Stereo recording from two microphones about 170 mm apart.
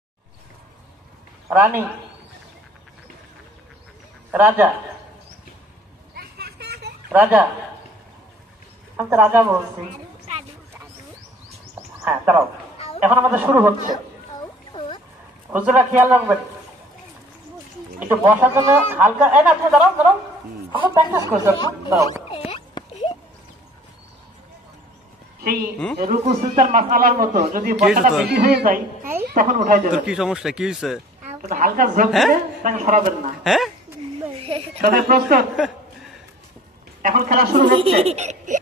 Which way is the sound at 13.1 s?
10° right (ahead or behind).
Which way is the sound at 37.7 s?
35° right (ahead or behind).